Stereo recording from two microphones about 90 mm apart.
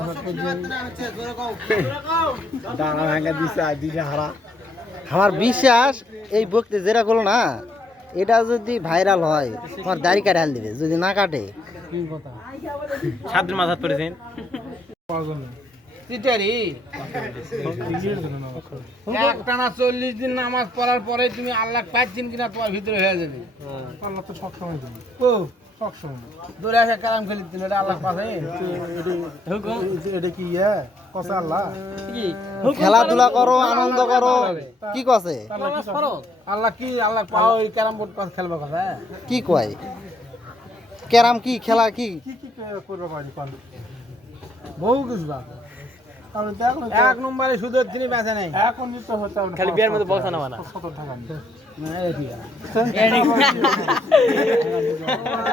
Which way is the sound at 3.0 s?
Centre (ahead or behind).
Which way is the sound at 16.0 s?
50° right (ahead or behind).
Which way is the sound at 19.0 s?
30° right (ahead or behind).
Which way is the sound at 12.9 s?
Centre (ahead or behind).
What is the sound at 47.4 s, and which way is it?
A man's voice, 45° right (ahead or behind).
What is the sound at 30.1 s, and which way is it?
A man's voice, 40° right (ahead or behind).